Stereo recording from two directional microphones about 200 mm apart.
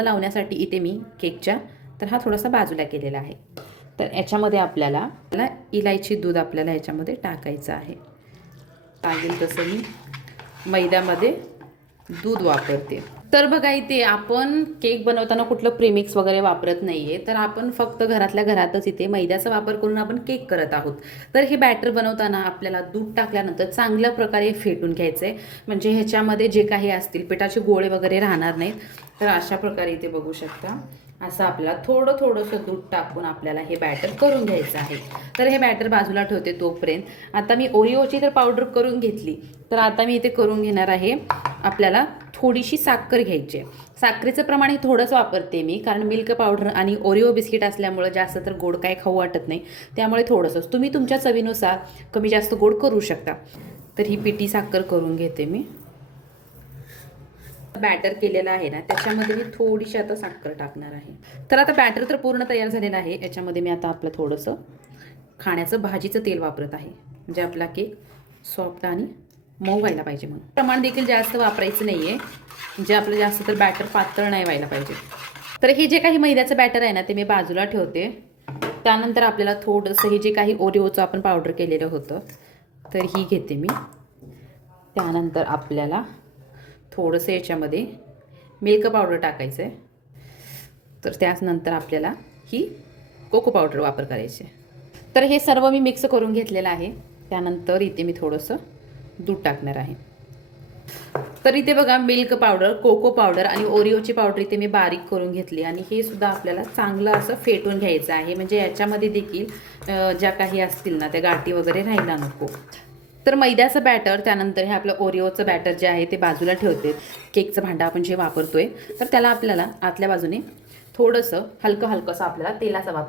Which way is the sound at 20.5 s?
50° right (ahead or behind).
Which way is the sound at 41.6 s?
45° right (ahead or behind).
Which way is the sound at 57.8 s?
50° right (ahead or behind).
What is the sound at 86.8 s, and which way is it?
A woman's voice, 50° right (ahead or behind).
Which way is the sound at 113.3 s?
45° right (ahead or behind).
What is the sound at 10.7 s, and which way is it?
A woman's voice, 50° right (ahead or behind).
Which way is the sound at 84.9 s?
30° right (ahead or behind).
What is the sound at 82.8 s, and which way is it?
A woman's voice, 50° right (ahead or behind).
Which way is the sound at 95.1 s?
35° right (ahead or behind).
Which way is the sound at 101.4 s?
50° right (ahead or behind).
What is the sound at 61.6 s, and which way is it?
Speech, 50° right (ahead or behind).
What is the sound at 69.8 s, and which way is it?
Speech, 50° right (ahead or behind).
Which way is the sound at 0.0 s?
45° right (ahead or behind).